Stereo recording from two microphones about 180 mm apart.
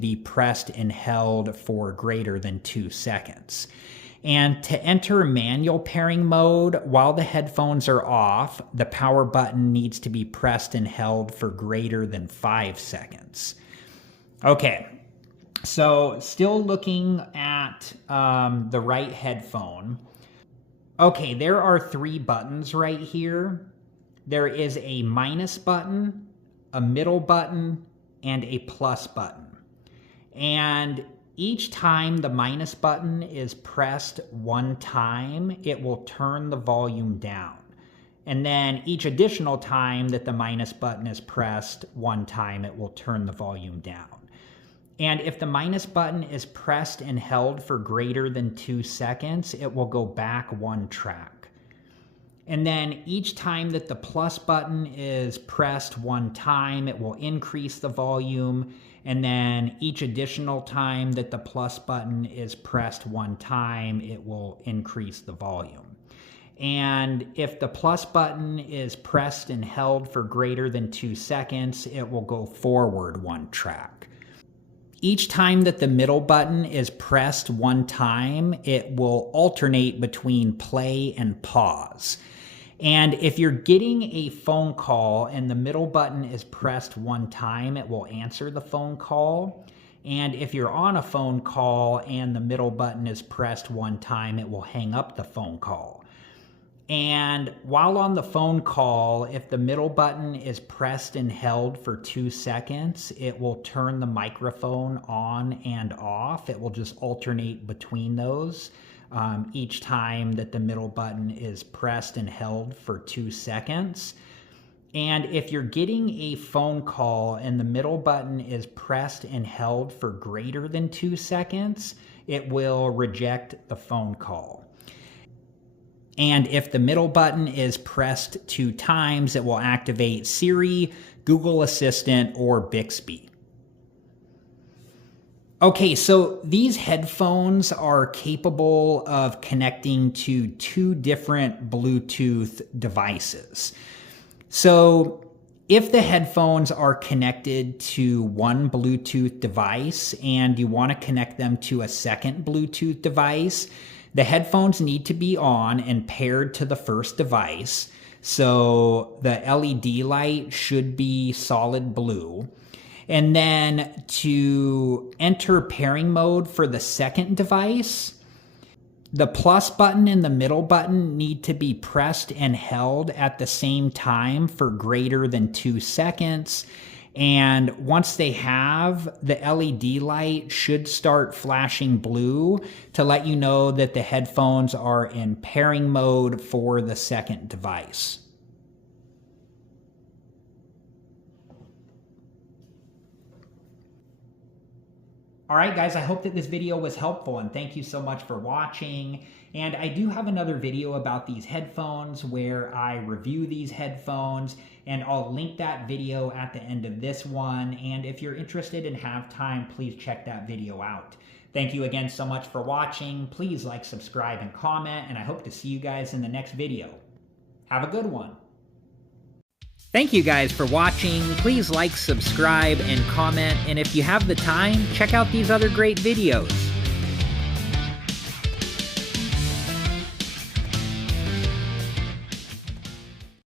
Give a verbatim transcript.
be pressed and held for greater than two seconds. And to enter manual pairing mode, while the headphones are off, the power button needs to be pressed and held for greater than five seconds. Okay, so still looking at um, the right headphone. Okay, there are three buttons right here. There is a minus button, a middle button, and a plus button. And each time the minus button is pressed one time, it will turn the volume down. And then each additional time that the minus button is pressed one time, it will turn the volume down. And if the minus button is pressed and held for greater than two seconds, it will go back one track. And then each time that the plus button is pressed one time, it will increase the volume. And then each additional time that the plus button is pressed one time, it will increase the volume. And if the plus button is pressed and held for greater than two seconds, it will go forward one track. Each time that the middle button is pressed one time, it will alternate between play and pause. And if you're getting a phone call and the middle button is pressed one time, it will answer the phone call. And if you're on a phone call and the middle button is pressed one time, it will hang up the phone call. And while on the phone call, if the middle button is pressed and held for two seconds, it will turn the microphone on and off. It will just alternate between those. Um, each time that the middle button is pressed and held for two seconds. And if you're getting a phone call and the middle button is pressed and held for greater than two seconds, it will reject the phone call. And if the middle button is pressed two times, it will activate Siri, Google Assistant, or Bixby. Okay, so these headphones are capable of connecting to two different Bluetooth devices. So if the headphones are connected to one Bluetooth device and you want to connect them to a second Bluetooth device, the headphones need to be on and paired to the first device. So the L E D light should be solid blue. And then to enter pairing mode for the second device, the plus button and the middle button need to be pressed and held at the same time for greater than two seconds. And once they have, the L E D light should start flashing blue to let you know that the headphones are in pairing mode for the second device. All right, guys, I hope that this video was helpful and thank you so much for watching. And I do have another video about these headphones where I review these headphones, and I'll link that video at the end of this one. And if you're interested and have time, please check that video out. Thank you again so much for watching. Please like, subscribe, and comment, and I hope to see you guys in the next video. Have a good one. Thank you guys for watching. Please like, subscribe, and comment, and if you have the time, check out these other great videos.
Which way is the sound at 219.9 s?
Centre (ahead or behind).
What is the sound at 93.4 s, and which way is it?
Speech, 45° left (ahead or behind).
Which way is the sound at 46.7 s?
45° left (ahead or behind).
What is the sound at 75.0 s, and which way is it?
Speech, 45° left (ahead or behind).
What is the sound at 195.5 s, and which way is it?
Speech, 40° left (ahead or behind).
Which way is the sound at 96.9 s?
45° left (ahead or behind).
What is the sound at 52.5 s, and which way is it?
Speech, 40° left (ahead or behind).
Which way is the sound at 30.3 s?
40° left (ahead or behind).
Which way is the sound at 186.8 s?
40° left (ahead or behind).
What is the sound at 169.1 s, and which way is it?
Speech, 40° left (ahead or behind).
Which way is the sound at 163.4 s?
40° left (ahead or behind).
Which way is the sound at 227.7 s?
Centre (ahead or behind).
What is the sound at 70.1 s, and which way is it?
Speech, 45° left (ahead or behind).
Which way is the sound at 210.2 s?
40° left (ahead or behind).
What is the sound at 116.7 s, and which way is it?
Speech, 45° left (ahead or behind).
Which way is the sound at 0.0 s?
45° left (ahead or behind).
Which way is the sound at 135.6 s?
40° left (ahead or behind).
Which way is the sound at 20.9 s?
40° left (ahead or behind).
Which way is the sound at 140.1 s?
40° left (ahead or behind).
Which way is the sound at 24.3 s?
40° left (ahead or behind).